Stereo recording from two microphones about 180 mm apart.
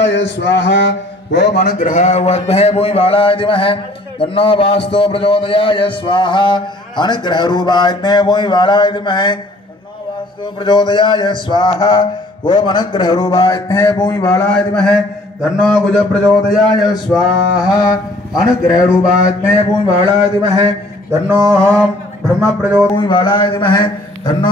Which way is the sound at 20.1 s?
25° right (ahead or behind).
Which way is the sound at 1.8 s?
45° left (ahead or behind).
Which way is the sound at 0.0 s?
75° left (ahead or behind).